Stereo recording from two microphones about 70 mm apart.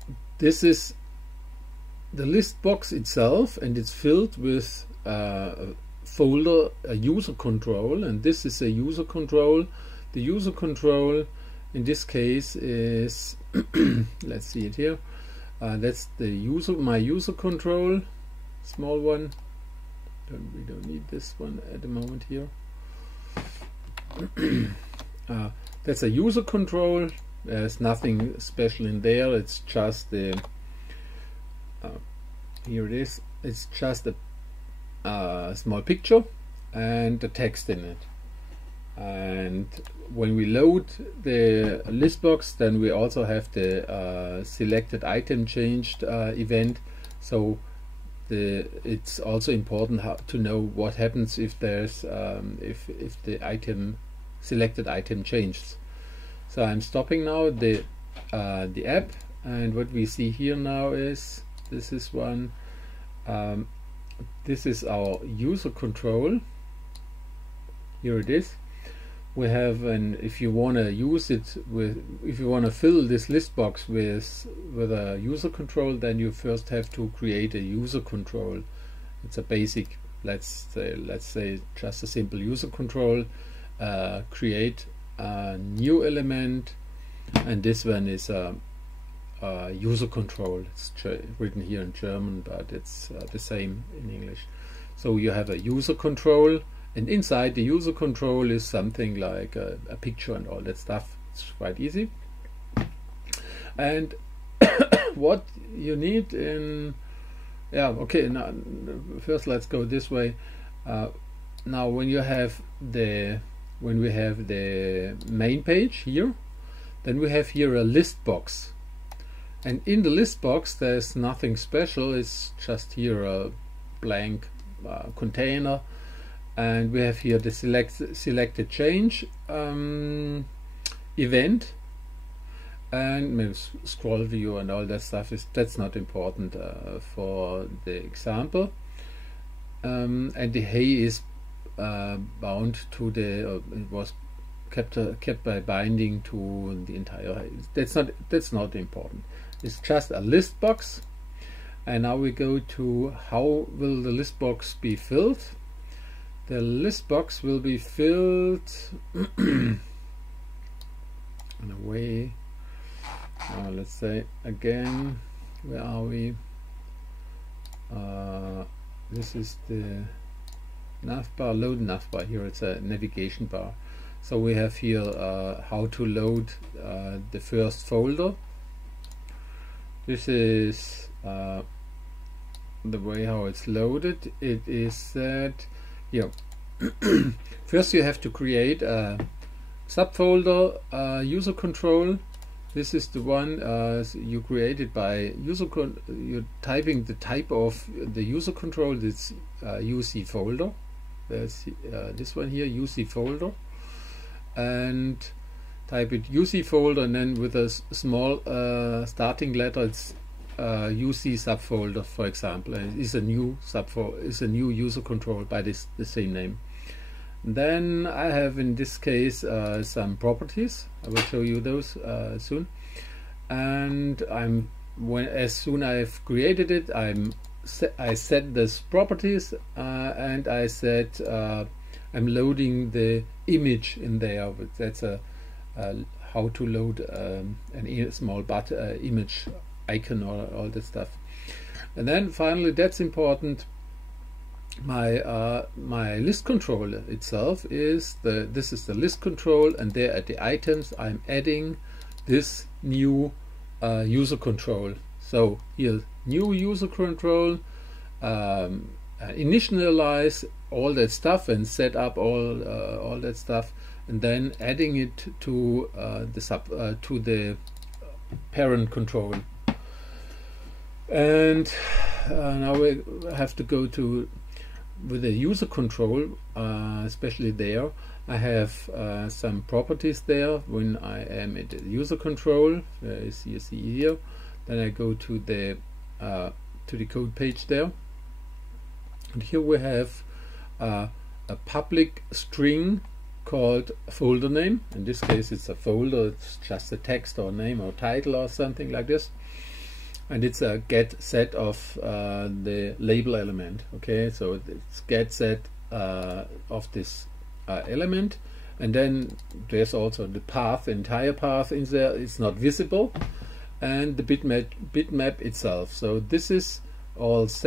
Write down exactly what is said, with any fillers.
this is the list box itself, and it's filled with uh, a folder, a user control, and this is a user control. The user control in this case is let's see it here. Uh, that's the user, my user control, small one. Don't, we don't need this one at the moment here. uh, that's a user control. There's nothing special in there. It's just the uh, here it is. It's just a uh, small picture and the text in it. And when we load the list box, then we also have the uh, selected item changed uh, event. So the it's also important how to know what happens if there's um, if if the item selected item changes. So I'm stopping now the uh, the app, and what we see here now is this is one. Um, this is our user control. Here it is. We have an if you want to use it with if you want to fill this list box with with a user control, then you first have to create a user control. It's a basic, let's say let's say just a simple user control. Uh, create a new element, and this one is a, a user control. It's written here in German, but it's uh, the same in English. So you have a user control, and inside the user control is something like a, a picture and all that stuff. It's quite easy. And what you need in yeah okay now first let's go this way. Uh, now when you have the when we have the main page here, then we have here a list box, and in the list box there's nothing special. It's just here a blank uh, container, and we have here the select selected change um, event, and maybe scroll view and all that stuff is that's not important uh, for the example. Um, and the hey is uh, bound to the uh, it was kept uh, kept by binding to the entire hey. That's not that's not important. It's just a list box. And now we go to how will the list box be filled. The list box will be filled and away. Uh, let's say again, where are we? Uh, this is the navbar, load navbar. Here it's a navigation bar. So we have here uh, how to load uh, the first folder. This is uh, the way how it's loaded. It is that, yeah. First you have to create a subfolder uh, user control. This is the one uh, you created by user con you're typing the type of the user control. This uh, U C folder. There's uh, this one here, U C folder, and type it U C folder, and then with a small uh, starting letter, it's uh, U C subfolder, for example. And it's a new subfolder, is a new user control by this the same name. Then I have in this case uh, some properties. I will show you those uh, soon. And I'm when as soon I've created it, I'm set, I set these properties uh, and I set uh, I'm loading the image in there. That's a, a how to load um, an e small but uh, image icon or all that stuff. And then finally, that's important. My uh, my list control itself is the this is the list control, and there at the items I'm adding this new uh, user control. So here, new user control, um, uh, initialize all that stuff and set up all uh, all that stuff, and then adding it to uh, the sub uh, to the parent control. And uh, now we have to go to with the user control, uh, especially there, I have uh, some properties there. When I am at the user control, as you see here, then I go to the uh, to the code page there, and here we have uh, a public string called folder name. In this case, it's a folder. It's just a text or name or title or something like this. And it's a get set of uh, the label element. Okay, so it's get set uh, of this uh, element, and then there's also the path, the entire path in there. It's not visible, and the bitmap bitmap itself. So this is all set.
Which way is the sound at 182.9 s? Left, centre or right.
Right.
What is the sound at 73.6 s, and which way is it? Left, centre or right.
Speech, right.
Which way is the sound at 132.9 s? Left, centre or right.
Right.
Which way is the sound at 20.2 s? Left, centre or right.
Right.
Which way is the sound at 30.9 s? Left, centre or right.
Right.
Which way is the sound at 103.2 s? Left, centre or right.
Right.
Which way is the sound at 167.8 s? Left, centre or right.
Right.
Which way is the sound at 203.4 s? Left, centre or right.
Right.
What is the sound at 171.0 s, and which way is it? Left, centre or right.
Speech, right.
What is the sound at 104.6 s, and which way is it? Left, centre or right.
Speech, right.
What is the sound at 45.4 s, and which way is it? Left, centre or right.
Speech, right.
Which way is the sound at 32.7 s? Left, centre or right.
Right.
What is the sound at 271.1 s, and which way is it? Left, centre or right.
Speech, right.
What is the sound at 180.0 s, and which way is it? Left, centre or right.
Speech, right.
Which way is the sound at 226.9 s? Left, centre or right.
Right.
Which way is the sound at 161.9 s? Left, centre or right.
Right.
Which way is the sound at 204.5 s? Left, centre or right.
Right.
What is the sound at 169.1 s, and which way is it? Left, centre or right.
Speech, right.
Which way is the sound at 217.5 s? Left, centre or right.
Right.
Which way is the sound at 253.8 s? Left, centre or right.
Right.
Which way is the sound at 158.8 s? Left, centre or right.
Right.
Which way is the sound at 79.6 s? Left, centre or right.
Right.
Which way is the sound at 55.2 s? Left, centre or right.
Right.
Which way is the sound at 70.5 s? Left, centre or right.
Right.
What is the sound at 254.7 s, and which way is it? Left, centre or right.
Speech, centre.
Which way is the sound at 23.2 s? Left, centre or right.
Right.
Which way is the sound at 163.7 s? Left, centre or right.
Right.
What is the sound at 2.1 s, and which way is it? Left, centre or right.
Speech, right.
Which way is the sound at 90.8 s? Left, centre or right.
Right.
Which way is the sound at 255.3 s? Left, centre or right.
Right.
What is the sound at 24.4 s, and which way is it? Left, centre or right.
Speech, right.